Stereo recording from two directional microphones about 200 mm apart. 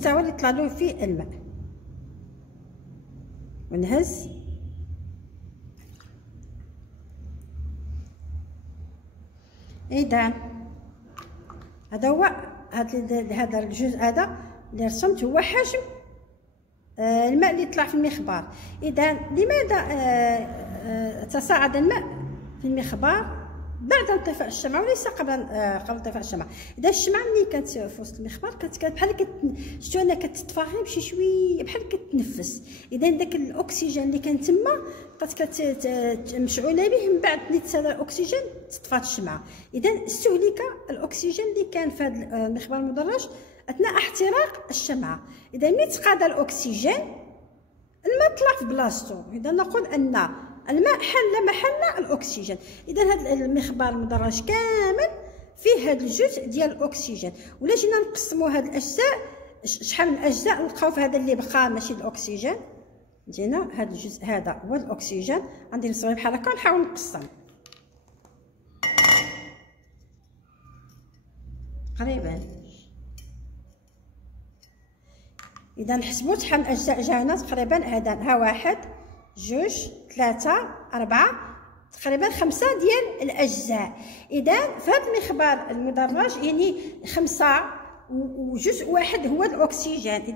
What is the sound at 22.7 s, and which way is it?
A woman's voice, 45° left (ahead or behind).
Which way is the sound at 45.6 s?
45° left (ahead or behind).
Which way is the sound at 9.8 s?
50° left (ahead or behind).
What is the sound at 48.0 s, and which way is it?
A woman's voice, 45° left (ahead or behind).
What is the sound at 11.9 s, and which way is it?
A woman's voice, 50° left (ahead or behind).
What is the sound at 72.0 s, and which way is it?
A woman's voice, 60° left (ahead or behind).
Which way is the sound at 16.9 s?
45° left (ahead or behind).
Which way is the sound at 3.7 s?
45° left (ahead or behind).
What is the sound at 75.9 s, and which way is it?
A woman's voice, 40° left (ahead or behind).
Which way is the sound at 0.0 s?
50° left (ahead or behind).